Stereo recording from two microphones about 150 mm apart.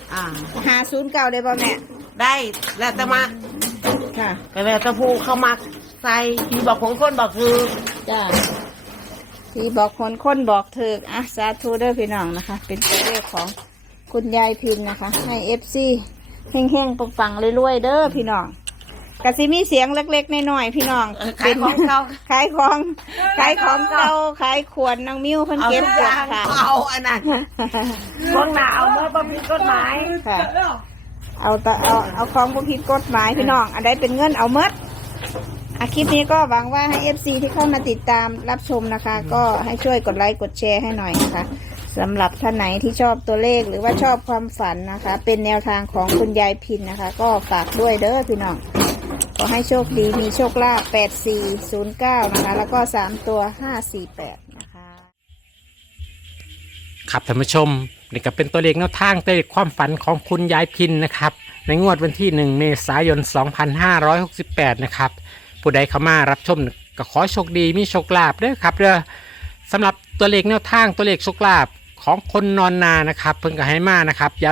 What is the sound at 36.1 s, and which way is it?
Speech, 10° left (ahead or behind).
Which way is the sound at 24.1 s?
Centre (ahead or behind).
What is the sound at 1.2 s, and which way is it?
A woman's voice, 25° left (ahead or behind).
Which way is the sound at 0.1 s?
Centre (ahead or behind).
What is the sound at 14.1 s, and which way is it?
A woman's voice, 25° left (ahead or behind).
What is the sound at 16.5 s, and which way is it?
A woman's voice, 15° left (ahead or behind).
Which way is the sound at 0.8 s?
35° left (ahead or behind).